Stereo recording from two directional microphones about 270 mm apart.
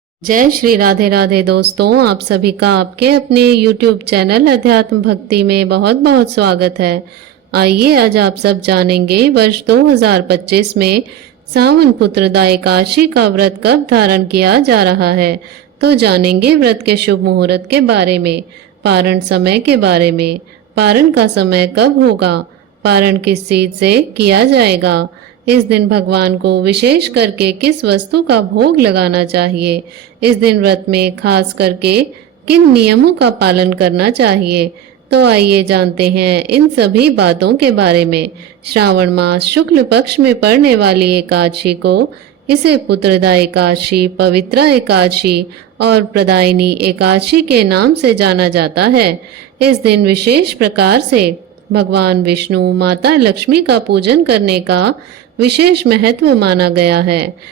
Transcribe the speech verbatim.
जय श्री राधे राधे दोस्तों, आप सभी का आपके अपने यूट्यूब चैनल अध्यात्म भक्ति में बहुत बहुत स्वागत है। आइए आज आप सब जानेंगे वर्ष दो हज़ार पच्चीस में सावन पुत्रदा एकादशी का व्रत कब धारण किया जा रहा है। तो जानेंगे व्रत के शुभ मुहूर्त के बारे में, पारण समय के बारे में, पारण का समय कब होगा, पारण किस चीज से किया जाएगा, इस दिन भगवान को विशेष करके किस वस्तु का भोग लगाना चाहिए, इस दिन व्रत में खास करके किन नियमों का पालन करना चाहिए। तो आइए जानते हैं इन सभी बातों के बारे में। श्रावण मास शुक्ल पक्ष में पड़ने वाली एकादशी को इसे पुत्रदा एकादशी, पवित्रा एकादशी और प्रदायिनी एकादशी के नाम से जाना जाता है। इस दिन विशेष प्रकार से भगवान विष्णु, माता लक्ष्मी का पूजन करने का विशेष महत्व माना गया है।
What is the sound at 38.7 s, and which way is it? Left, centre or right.
A woman's voice, right.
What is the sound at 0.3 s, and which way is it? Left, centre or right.
A woman's voice, right.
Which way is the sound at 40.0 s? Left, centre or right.
Right.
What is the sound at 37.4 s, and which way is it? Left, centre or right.
A woman's voice, right.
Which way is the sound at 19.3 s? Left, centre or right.
Right.